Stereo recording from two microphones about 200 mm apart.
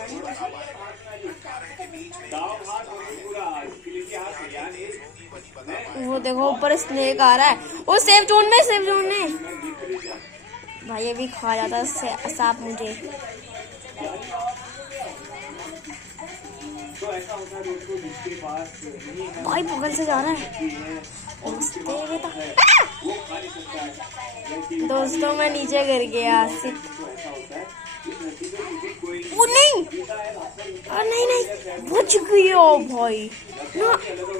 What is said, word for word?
वो देखो ऊपर स्नेक आ रहा है। वो सेफ जोन में, सेफ जोन में भाई ये भी खा जाता सांप मुझे। भाई बगल से जा रहा है। दोस्तों मैं नीचे गिर गया। वो नहीं, नहीं नहीं बच गया भाई ना।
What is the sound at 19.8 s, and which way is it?
A woman's voice, 35° right (ahead or behind).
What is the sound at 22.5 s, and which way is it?
A woman's voice, 35° right (ahead or behind).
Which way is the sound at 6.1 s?
35° right (ahead or behind).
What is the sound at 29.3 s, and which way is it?
A woman's voice, 35° right (ahead or behind).